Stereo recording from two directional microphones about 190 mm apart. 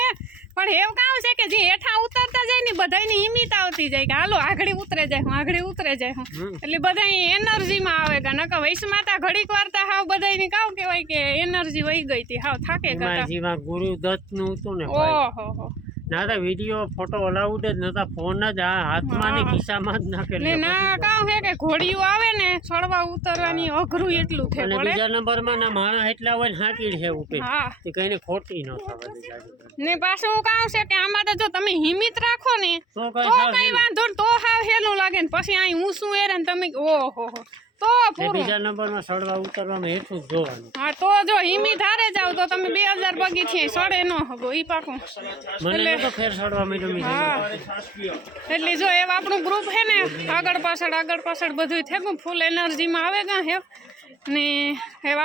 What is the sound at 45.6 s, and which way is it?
Speech, 30° right (ahead or behind).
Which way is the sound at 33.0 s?
25° right (ahead or behind).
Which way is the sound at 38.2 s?
20° right (ahead or behind).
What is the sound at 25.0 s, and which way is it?
A man's voice, 30° right (ahead or behind).